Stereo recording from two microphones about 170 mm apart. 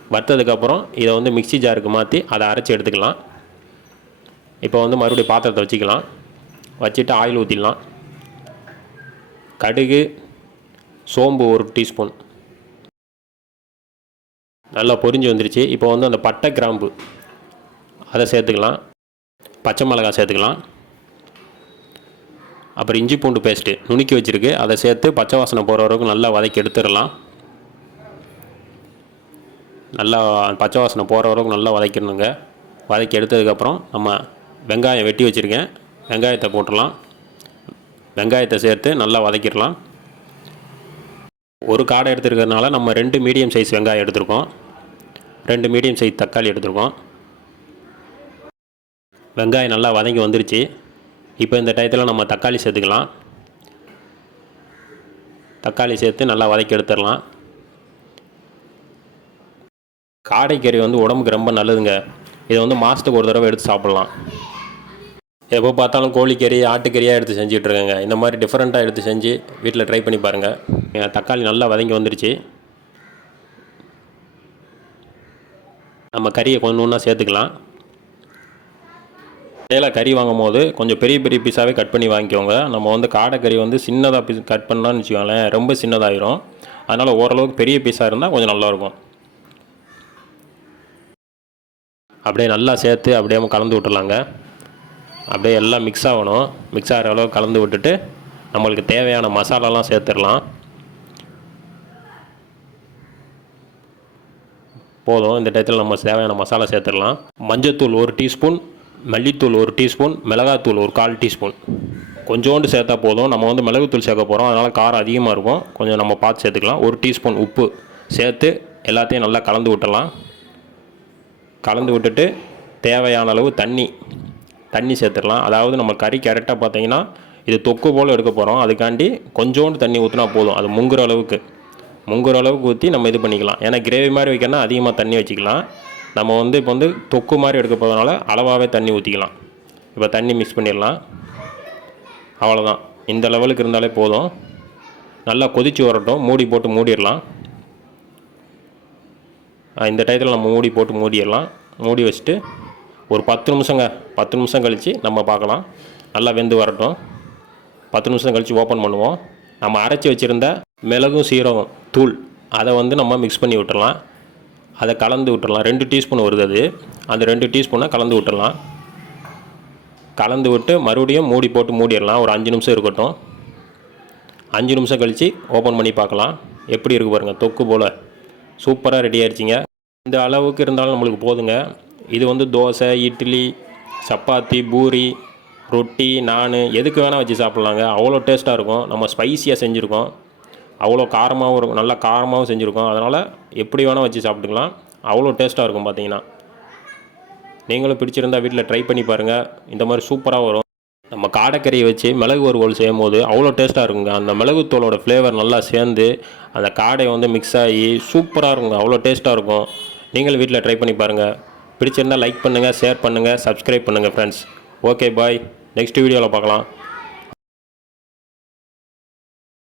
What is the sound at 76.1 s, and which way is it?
A man's voice, 50° right (ahead or behind).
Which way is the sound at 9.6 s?
50° right (ahead or behind).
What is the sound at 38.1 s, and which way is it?
Speech, 50° right (ahead or behind).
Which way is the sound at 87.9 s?
50° right (ahead or behind).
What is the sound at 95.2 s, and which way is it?
Speech, 55° right (ahead or behind).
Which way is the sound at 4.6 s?
50° right (ahead or behind).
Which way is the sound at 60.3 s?
45° right (ahead or behind).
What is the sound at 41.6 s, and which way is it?
Speech, 50° right (ahead or behind).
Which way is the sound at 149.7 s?
50° right (ahead or behind).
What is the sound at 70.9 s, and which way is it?
A man's voice, 45° right (ahead or behind).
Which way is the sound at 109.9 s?
50° right (ahead or behind).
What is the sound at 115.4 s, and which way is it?
Speech, 45° right (ahead or behind).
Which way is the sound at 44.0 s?
50° right (ahead or behind).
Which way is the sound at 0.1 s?
50° right (ahead or behind).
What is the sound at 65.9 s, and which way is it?
Speech, 30° right (ahead or behind).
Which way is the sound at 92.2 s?
55° right (ahead or behind).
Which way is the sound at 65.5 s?
40° right (ahead or behind).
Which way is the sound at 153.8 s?
50° right (ahead or behind).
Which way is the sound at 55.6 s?
55° right (ahead or behind).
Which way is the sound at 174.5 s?
45° right (ahead or behind).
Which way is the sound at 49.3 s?
55° right (ahead or behind).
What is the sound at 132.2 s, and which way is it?
Speech, 45° right (ahead or behind).